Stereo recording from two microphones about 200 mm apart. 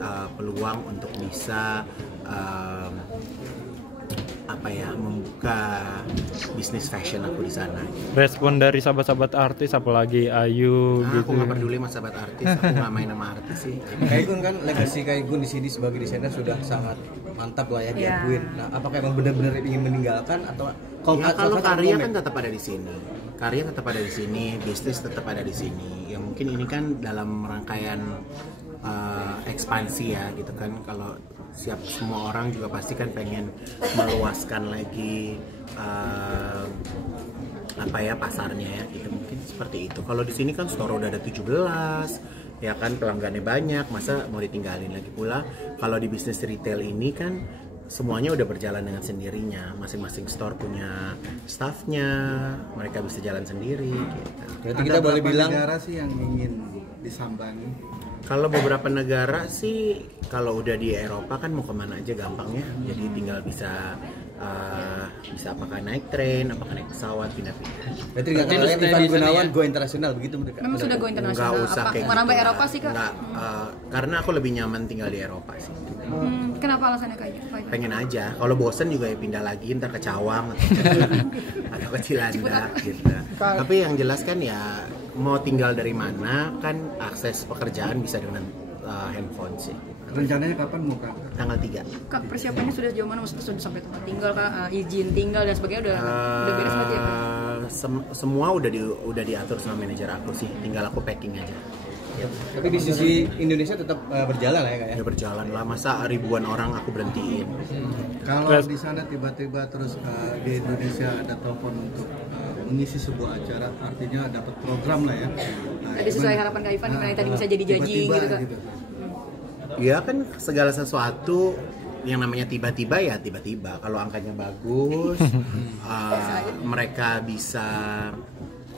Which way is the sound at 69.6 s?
50° right (ahead or behind).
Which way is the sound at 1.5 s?
5° right (ahead or behind).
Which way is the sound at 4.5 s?
5° right (ahead or behind).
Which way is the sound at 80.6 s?
45° left (ahead or behind).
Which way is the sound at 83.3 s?
20° right (ahead or behind).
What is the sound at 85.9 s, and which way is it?
Speech, 5° right (ahead or behind).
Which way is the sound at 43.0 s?
10° right (ahead or behind).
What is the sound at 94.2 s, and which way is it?
Speech, 55° right (ahead or behind).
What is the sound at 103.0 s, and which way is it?
Speech, 55° right (ahead or behind).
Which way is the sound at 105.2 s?
5° right (ahead or behind).